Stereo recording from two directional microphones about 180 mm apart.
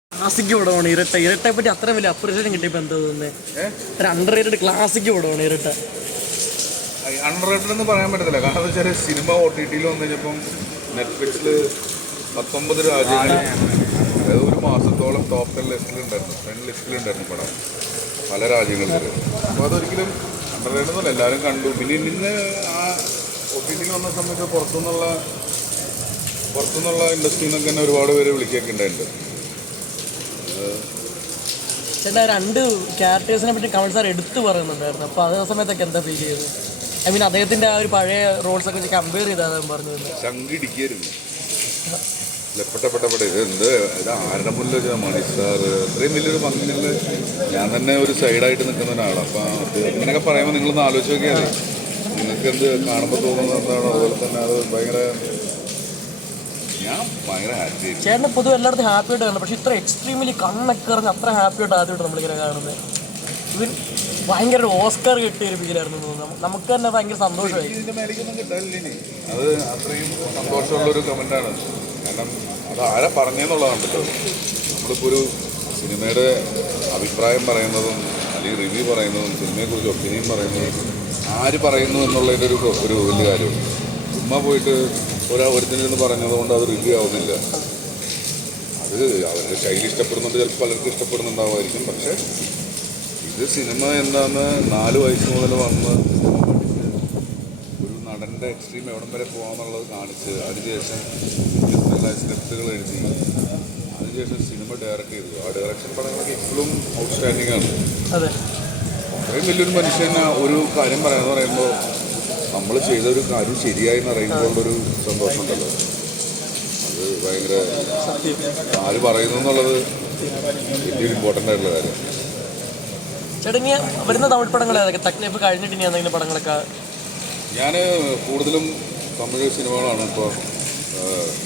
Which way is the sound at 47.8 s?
20° right (ahead or behind).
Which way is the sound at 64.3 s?
25° left (ahead or behind).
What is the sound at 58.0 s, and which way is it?
Speech, 25° left (ahead or behind).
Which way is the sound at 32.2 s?
35° left (ahead or behind).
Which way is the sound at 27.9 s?
5° right (ahead or behind).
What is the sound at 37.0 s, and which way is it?
Speech, 30° left (ahead or behind).